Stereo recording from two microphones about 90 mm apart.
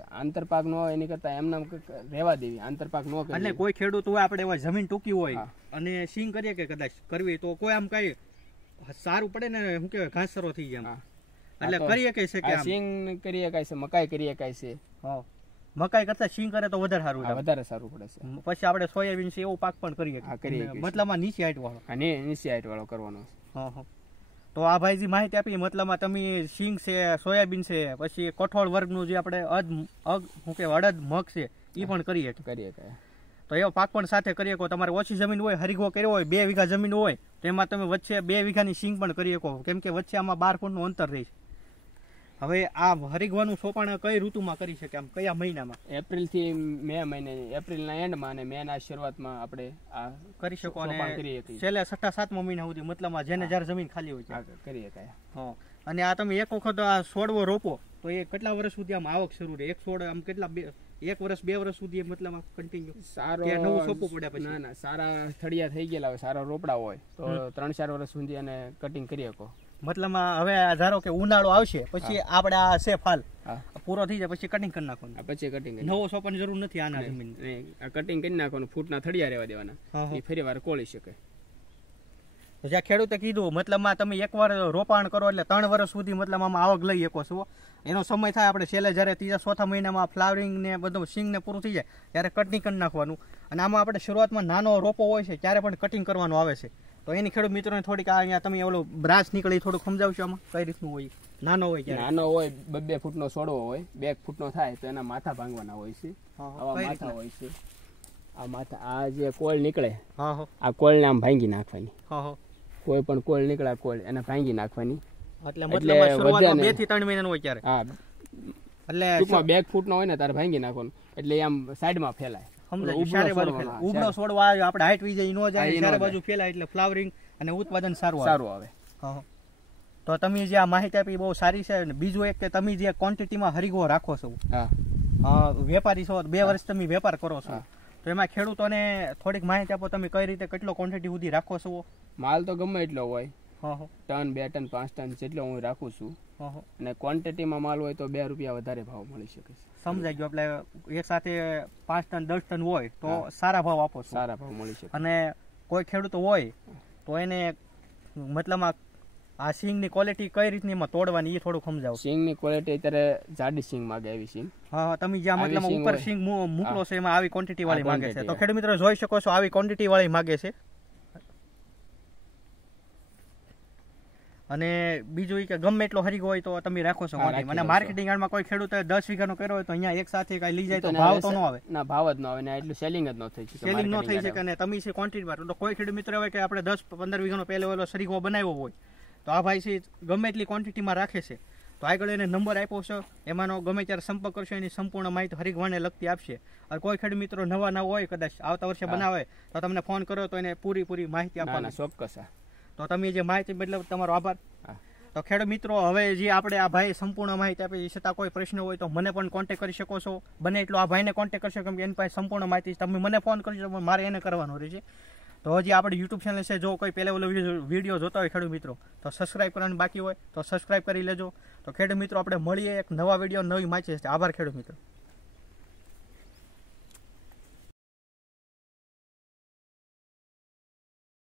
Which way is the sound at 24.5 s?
30° left (ahead or behind).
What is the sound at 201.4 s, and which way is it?
Speech, 40° right (ahead or behind).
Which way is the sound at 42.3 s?
30° right (ahead or behind).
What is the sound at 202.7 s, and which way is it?
Speech, 5° left (ahead or behind).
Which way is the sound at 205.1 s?
5° left (ahead or behind).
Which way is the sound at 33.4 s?
10° left (ahead or behind).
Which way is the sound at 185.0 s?
20° left (ahead or behind).